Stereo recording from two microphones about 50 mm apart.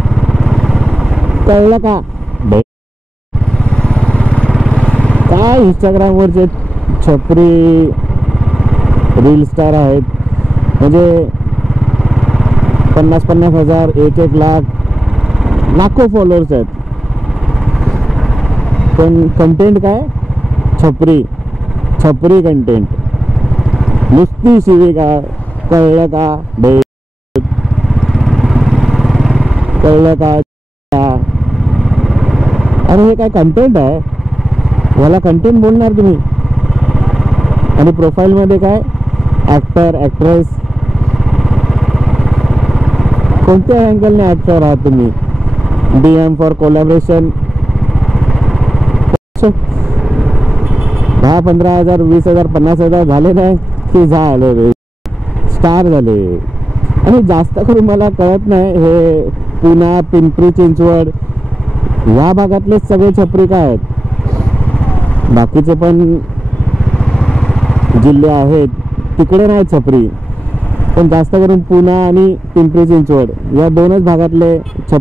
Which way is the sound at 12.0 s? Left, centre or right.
Centre.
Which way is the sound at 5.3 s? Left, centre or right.
Right.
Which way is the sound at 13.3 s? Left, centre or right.
Right.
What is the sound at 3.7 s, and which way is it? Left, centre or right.
Vehicle, centre.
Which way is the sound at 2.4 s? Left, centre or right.
Left.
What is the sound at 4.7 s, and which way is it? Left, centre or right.
Vehicle, centre.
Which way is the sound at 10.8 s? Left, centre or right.
Right.